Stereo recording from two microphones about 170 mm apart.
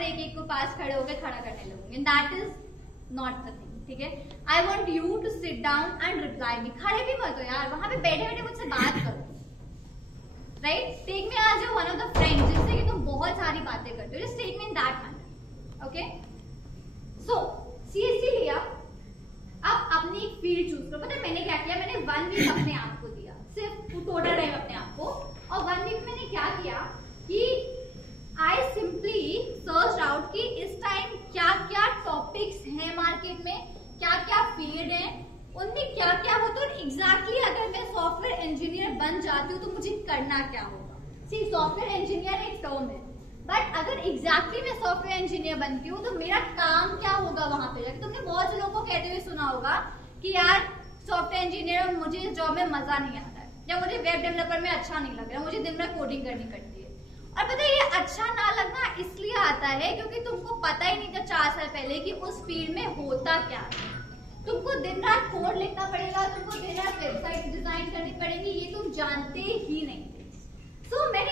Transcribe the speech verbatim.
एक एक को पास खड़े होकर खड़ा करने लगूंगी, that is not the thing, ठीक है। I want you to sit down and reply me, खड़े भी मत हो यार, वहां पे बैठे बैठे मुझसे बात करो, right. Take me as one of the friends, जिससे कि तुम बहुत सारी बातें करते हो, just take me in that manner, okay. So CSC लिया, अब अपनी एक फील्ड चूज करो। पता है मैंने क्या किया, मैंने वन वीक अपने आप को दिया, सिर्फ टोटल टाइम अपने आप को, और वन वीक मैंने क्या किया कि आई सिंपली सर्च आउट कि इस टाइम क्या क्या टॉपिक्स हैं मार्केट में, क्या क्या फील्ड है, उनमें क्या क्या हो, तो एग्जैक्टली अगर मैं सॉफ्टवेयर इंजीनियर बन जाती हूँ तो मुझे करना क्या होगा। सी सॉफ्टवेयर इंजीनियर एक टर्म है, बट अगर एग्जैक्टली मैं सॉफ्टवेयर इंजीनियर बनती हूँ तो मेरा काम क्या होगा वहां पे जाकर। तुमने बहुत से लोगों को कहते हुए सुना होगा कि यार सॉफ्टवेयर इंजीनियर मुझे इस जॉब में मजा नहीं आता है, या मुझे वेब डेवलपर में अच्छा नहीं लग रहा, मुझे दिन भर कोडिंग करनी पड़ती है। और पता है ये अच्छा ना लगना इसलिए आता है क्योंकि तुमको पता ही नहीं था चार साल पहले कि उस फील्ड में होता क्या है। तुमको दिन रात कोड लिखना पड़ेगा, तुमको दिन रात वेबसाइट डिजाइन करनी पड़ेगी, ये तुम जानते ही नहीं थे। सो so, मैंने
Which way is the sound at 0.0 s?
5° left (ahead or behind).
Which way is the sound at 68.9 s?
15° right (ahead or behind).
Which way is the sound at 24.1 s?
10° right (ahead or behind).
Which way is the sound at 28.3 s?
10° right (ahead or behind).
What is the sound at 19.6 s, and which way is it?
A woman's voice, 10° right (ahead or behind).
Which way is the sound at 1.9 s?
5° left (ahead or behind).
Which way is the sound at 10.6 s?
5° left (ahead or behind).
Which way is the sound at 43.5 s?
10° left (ahead or behind).